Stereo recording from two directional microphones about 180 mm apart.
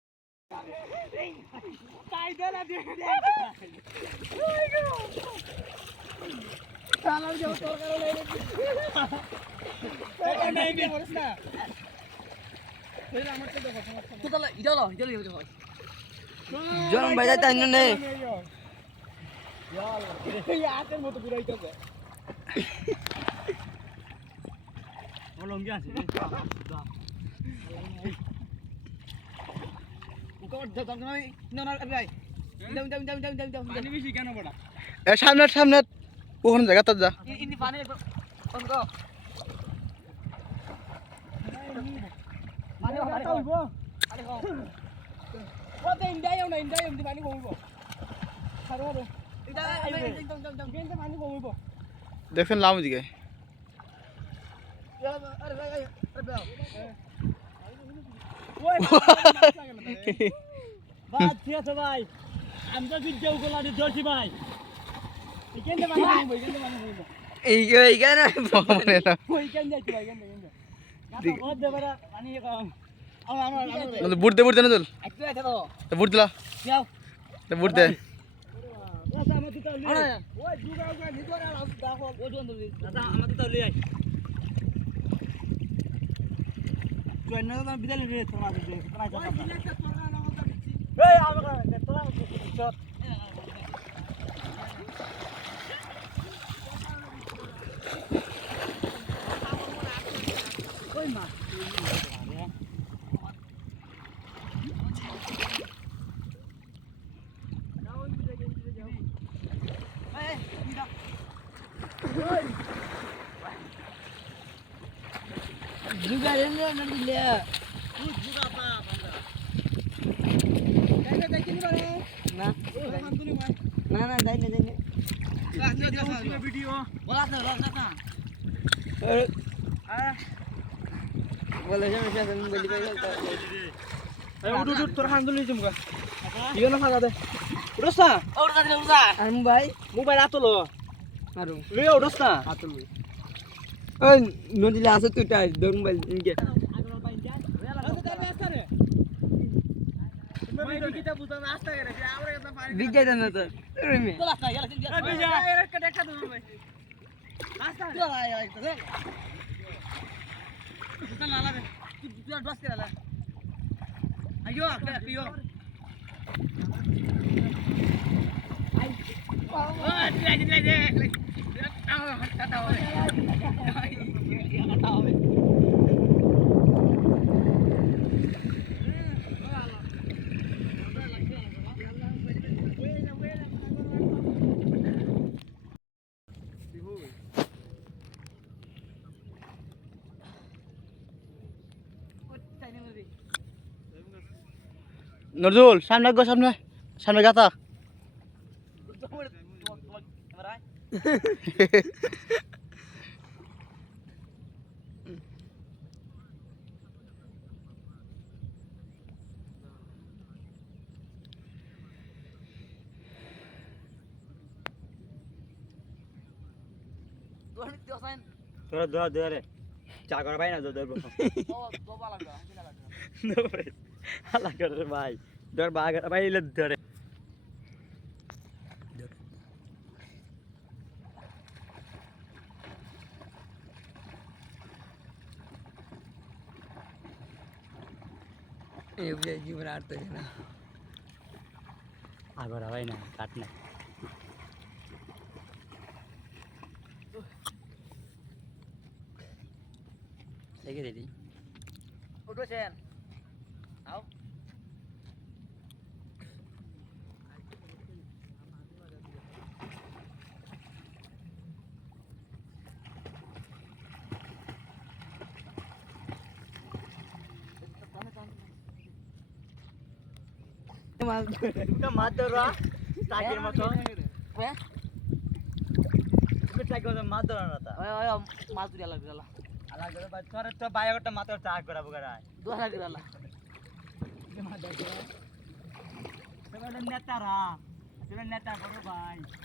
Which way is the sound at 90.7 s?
40° left (ahead or behind).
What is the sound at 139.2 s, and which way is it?
Speech, 35° left (ahead or behind).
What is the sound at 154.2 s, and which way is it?
Speech, 5° right (ahead or behind).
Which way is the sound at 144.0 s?
35° left (ahead or behind).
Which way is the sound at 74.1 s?
Centre (ahead or behind).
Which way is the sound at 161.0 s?
90° right.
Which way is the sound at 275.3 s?
90° left.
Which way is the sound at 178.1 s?
65° left (ahead or behind).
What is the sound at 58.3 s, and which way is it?
Rowboat, 10° right (ahead or behind).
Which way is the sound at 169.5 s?
20° left (ahead or behind).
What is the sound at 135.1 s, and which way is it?
Speech, 35° left (ahead or behind).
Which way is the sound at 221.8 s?
10° right (ahead or behind).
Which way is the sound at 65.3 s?
25° right (ahead or behind).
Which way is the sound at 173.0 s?
10° left (ahead or behind).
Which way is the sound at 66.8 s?
45° right (ahead or behind).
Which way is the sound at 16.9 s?
10° right (ahead or behind).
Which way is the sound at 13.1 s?
70° right (ahead or behind).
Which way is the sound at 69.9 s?
25° right (ahead or behind).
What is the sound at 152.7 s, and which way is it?
Speech, 55° left (ahead or behind).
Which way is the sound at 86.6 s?
50° left (ahead or behind).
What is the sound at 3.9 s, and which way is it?
A child's voice, 45° right (ahead or behind).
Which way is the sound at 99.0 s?
45° left (ahead or behind).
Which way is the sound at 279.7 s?
15° left (ahead or behind).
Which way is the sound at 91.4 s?
30° left (ahead or behind).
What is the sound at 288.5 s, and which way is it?
Speech, 80° left.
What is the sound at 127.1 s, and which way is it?
Speech, 50° right (ahead or behind).